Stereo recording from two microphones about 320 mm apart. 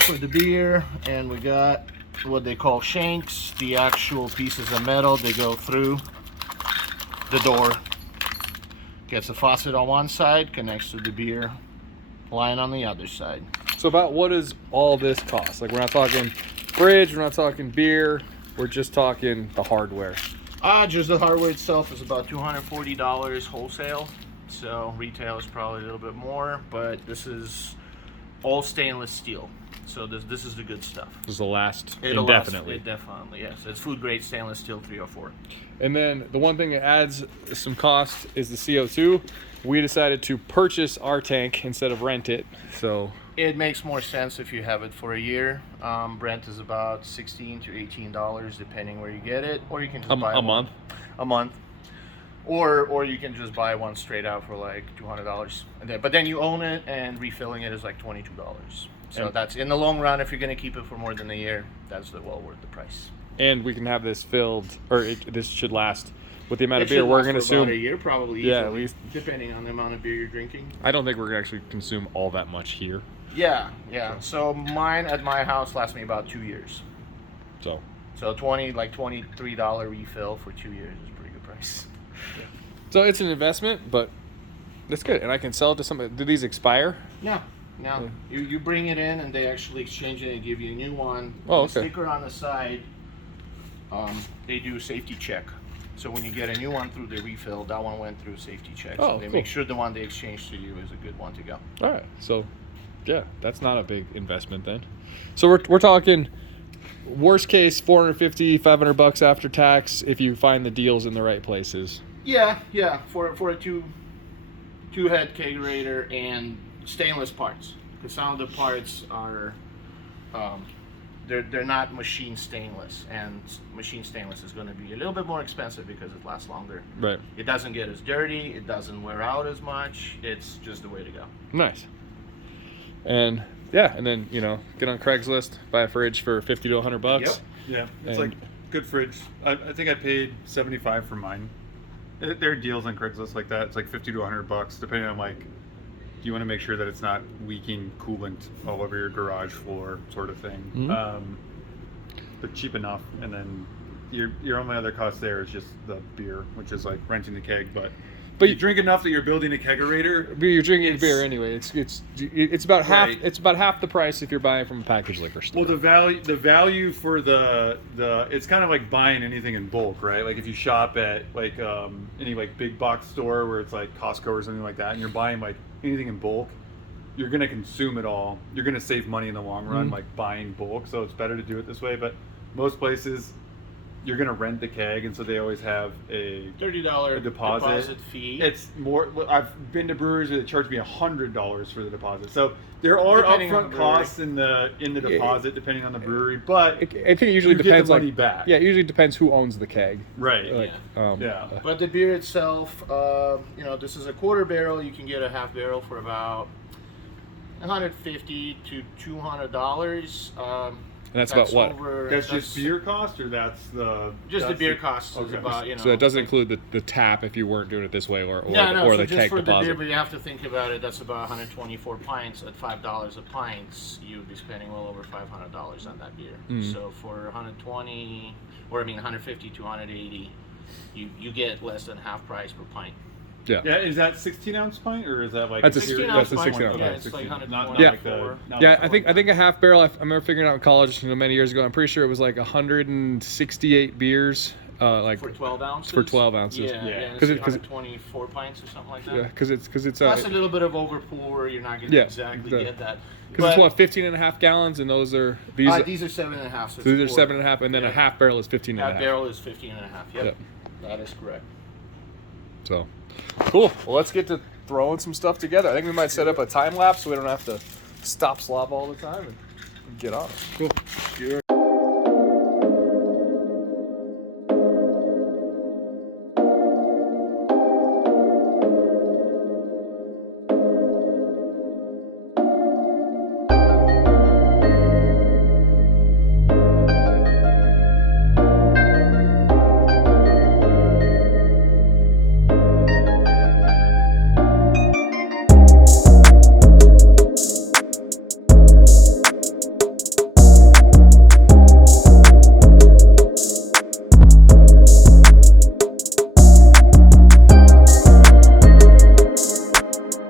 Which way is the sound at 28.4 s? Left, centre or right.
Centre.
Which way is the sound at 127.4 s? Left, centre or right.
Centre.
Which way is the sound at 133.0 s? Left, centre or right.
Centre.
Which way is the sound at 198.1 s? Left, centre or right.
Centre.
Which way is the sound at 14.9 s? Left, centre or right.
Right.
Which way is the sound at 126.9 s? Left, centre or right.
Right.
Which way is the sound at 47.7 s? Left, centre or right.
Centre.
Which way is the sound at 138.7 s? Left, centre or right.
Right.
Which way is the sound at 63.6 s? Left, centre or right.
Centre.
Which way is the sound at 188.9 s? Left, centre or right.
Right.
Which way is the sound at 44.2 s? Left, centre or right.
Centre.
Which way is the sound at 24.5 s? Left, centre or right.
Centre.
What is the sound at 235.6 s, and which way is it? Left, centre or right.
Speech, right.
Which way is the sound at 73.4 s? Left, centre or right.
Centre.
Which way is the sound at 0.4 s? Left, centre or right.
Right.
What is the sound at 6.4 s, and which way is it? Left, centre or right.
Keys jangling, centre.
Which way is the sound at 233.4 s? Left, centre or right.
Right.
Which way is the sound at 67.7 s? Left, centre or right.
Left.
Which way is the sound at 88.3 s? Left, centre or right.
Centre.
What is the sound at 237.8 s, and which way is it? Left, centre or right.
Speech, right.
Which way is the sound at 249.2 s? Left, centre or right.
Right.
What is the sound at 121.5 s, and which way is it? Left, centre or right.
Speech, centre.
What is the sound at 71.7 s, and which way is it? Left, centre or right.
Speech, centre.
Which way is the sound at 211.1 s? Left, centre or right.
Right.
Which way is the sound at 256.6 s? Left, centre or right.
Right.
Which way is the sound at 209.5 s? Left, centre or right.
Centre.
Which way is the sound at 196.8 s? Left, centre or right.
Right.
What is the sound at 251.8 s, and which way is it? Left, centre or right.
Speech, right.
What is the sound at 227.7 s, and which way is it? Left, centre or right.
Speech, left.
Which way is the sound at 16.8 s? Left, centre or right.
Centre.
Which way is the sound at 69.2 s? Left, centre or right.
Left.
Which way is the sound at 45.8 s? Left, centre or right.
Centre.